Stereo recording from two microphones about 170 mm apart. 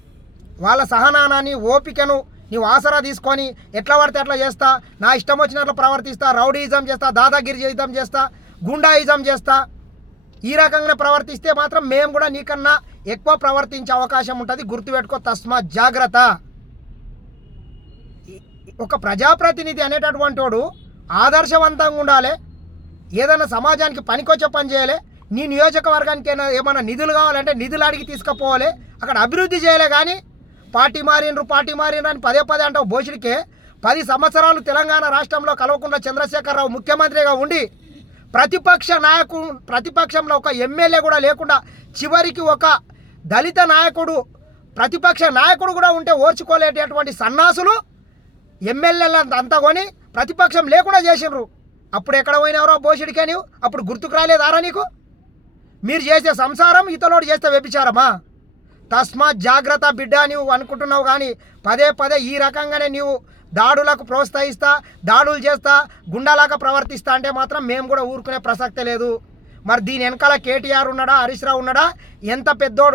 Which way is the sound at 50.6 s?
20° right (ahead or behind).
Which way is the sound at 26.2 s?
55° right (ahead or behind).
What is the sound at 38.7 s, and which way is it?
Speech, 55° right (ahead or behind).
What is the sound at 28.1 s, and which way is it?
Speech, 20° right (ahead or behind).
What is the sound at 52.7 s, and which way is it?
Speech, 60° right (ahead or behind).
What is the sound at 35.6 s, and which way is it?
A woman's voice, 55° right (ahead or behind).